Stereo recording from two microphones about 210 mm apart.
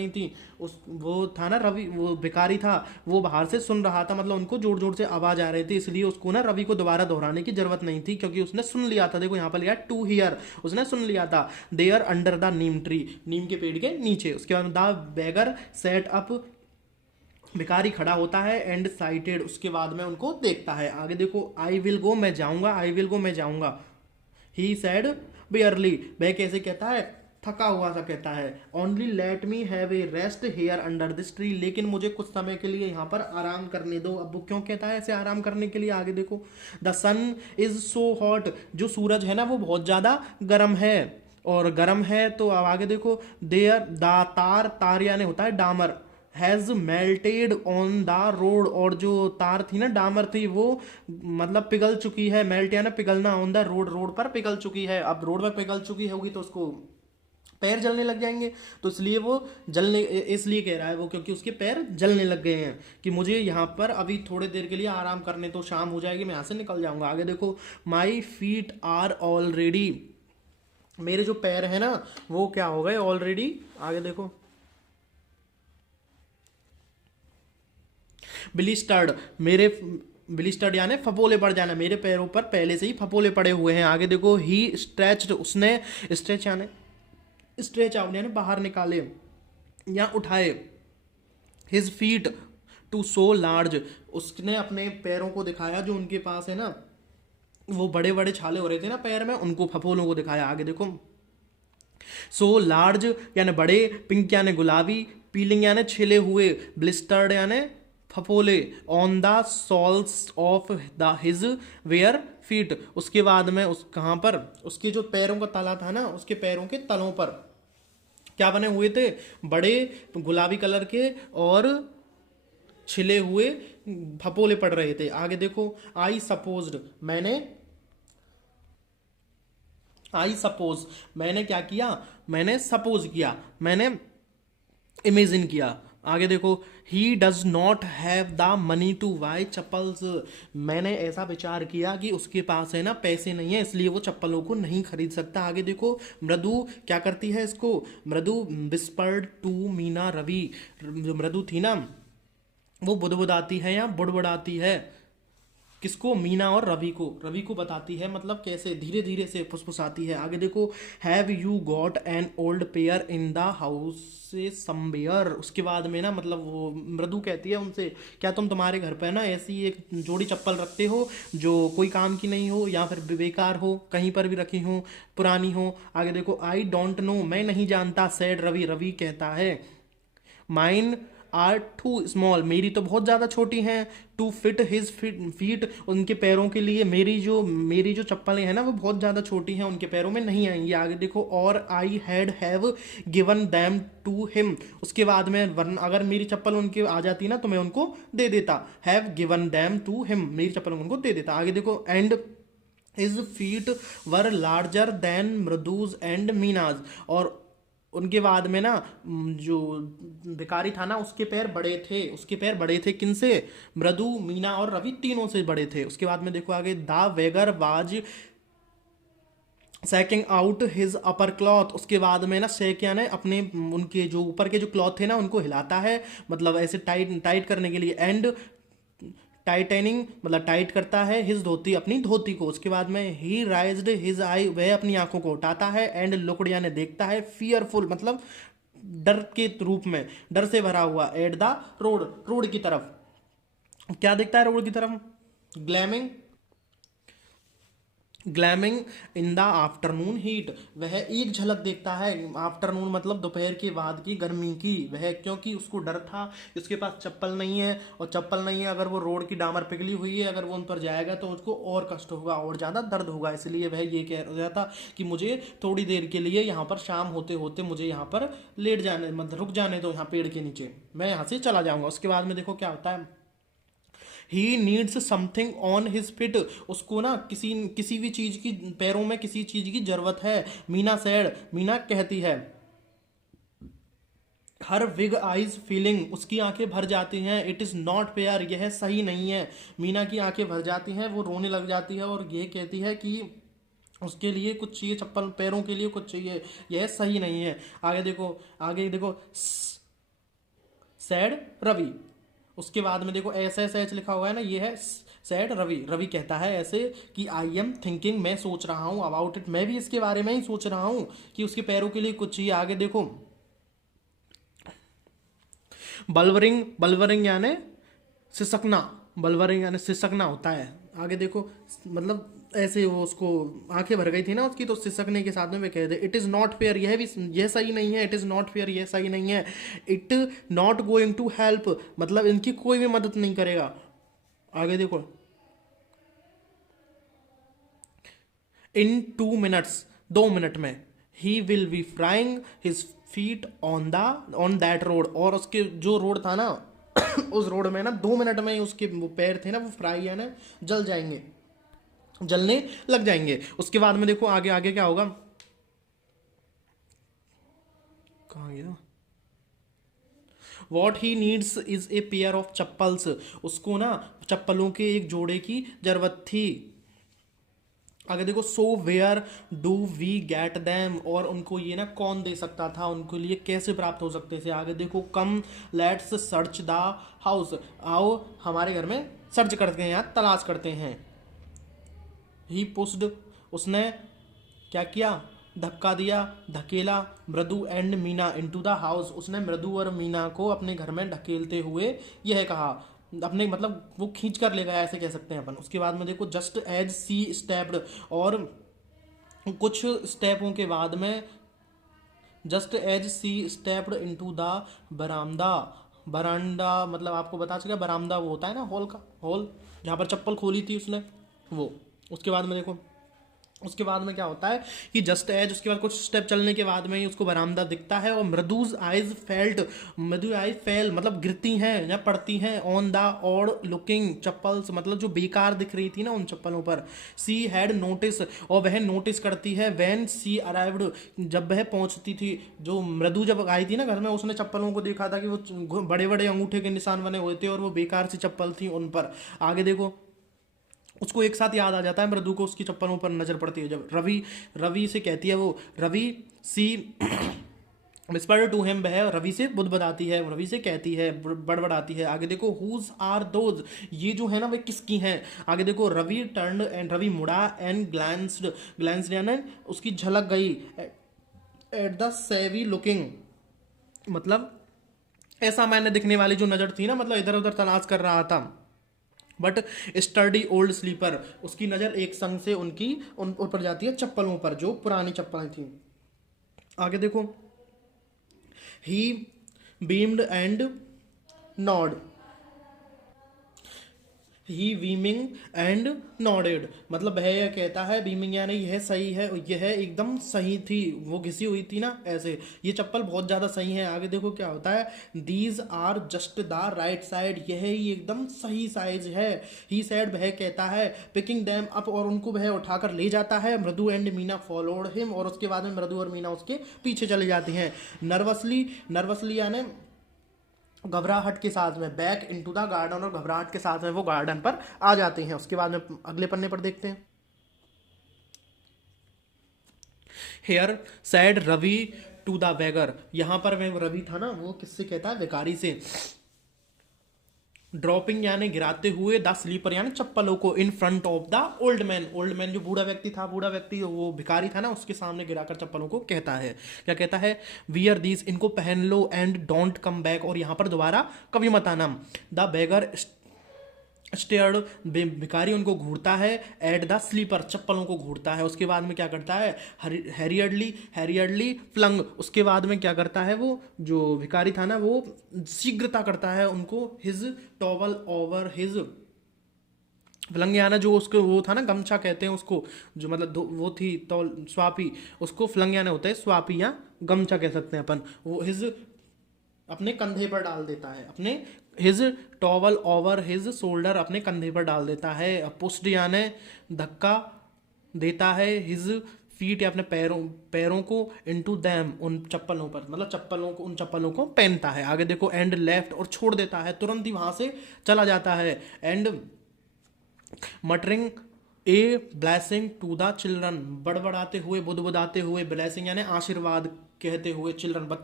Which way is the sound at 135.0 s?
50° right (ahead or behind).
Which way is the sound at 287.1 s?
30° right (ahead or behind).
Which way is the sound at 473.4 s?
25° right (ahead or behind).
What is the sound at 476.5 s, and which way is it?
Speech, 35° right (ahead or behind).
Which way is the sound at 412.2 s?
25° right (ahead or behind).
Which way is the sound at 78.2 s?
55° right (ahead or behind).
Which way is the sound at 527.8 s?
40° right (ahead or behind).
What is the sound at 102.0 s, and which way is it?
Speech, 50° right (ahead or behind).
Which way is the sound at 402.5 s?
30° right (ahead or behind).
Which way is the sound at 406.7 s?
25° right (ahead or behind).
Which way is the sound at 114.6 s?
20° right (ahead or behind).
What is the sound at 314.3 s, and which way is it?
Biting, 60° right (ahead or behind).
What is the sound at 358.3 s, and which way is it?
Speech, 50° right (ahead or behind).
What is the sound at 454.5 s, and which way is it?
Speech, 30° right (ahead or behind).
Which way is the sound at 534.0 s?
35° right (ahead or behind).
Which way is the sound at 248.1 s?
50° right (ahead or behind).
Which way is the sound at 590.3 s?
45° right (ahead or behind).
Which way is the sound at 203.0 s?
35° right (ahead or behind).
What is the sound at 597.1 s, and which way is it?
Speech, 30° right (ahead or behind).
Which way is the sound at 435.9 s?
40° right (ahead or behind).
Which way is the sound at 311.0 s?
30° right (ahead or behind).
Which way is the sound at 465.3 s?
45° right (ahead or behind).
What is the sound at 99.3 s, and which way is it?
Speech, 55° right (ahead or behind).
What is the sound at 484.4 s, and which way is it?
Speech, 30° right (ahead or behind).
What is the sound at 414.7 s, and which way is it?
Speech, 45° right (ahead or behind).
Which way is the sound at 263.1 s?
15° right (ahead or behind).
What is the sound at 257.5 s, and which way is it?
Speech, 15° right (ahead or behind).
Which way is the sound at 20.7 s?
40° right (ahead or behind).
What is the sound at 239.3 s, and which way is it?
Speech, 35° right (ahead or behind).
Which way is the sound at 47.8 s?
50° right (ahead or behind).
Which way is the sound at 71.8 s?
25° right (ahead or behind).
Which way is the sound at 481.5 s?
25° right (ahead or behind).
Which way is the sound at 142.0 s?
40° right (ahead or behind).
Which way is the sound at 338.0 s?
45° right (ahead or behind).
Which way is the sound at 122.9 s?
45° right (ahead or behind).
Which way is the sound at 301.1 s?
25° right (ahead or behind).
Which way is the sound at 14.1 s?
45° right (ahead or behind).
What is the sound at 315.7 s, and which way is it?
A man's voice, 45° right (ahead or behind).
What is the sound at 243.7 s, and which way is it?
Speech, 40° right (ahead or behind).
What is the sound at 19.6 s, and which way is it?
Speech, 25° right (ahead or behind).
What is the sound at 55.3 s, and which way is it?
A man's voice, 30° right (ahead or behind).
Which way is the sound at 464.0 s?
55° right (ahead or behind).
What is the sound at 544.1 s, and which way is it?
Speech, 45° right (ahead or behind).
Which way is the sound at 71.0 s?
15° right (ahead or behind).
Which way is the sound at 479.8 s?
40° right (ahead or behind).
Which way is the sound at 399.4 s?
35° right (ahead or behind).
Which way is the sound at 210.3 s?
10° right (ahead or behind).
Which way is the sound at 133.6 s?
50° right (ahead or behind).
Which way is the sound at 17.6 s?
45° right (ahead or behind).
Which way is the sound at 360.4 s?
45° right (ahead or behind).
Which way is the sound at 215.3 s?
40° right (ahead or behind).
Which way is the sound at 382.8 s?
30° right (ahead or behind).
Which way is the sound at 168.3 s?
35° right (ahead or behind).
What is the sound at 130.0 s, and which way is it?
Speech, 30° right (ahead or behind).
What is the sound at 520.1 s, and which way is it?
Speech, 50° right (ahead or behind).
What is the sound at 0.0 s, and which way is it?
Speech, 30° right (ahead or behind).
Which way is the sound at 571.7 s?
55° right (ahead or behind).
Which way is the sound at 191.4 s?
45° right (ahead or behind).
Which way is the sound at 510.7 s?
20° right (ahead or behind).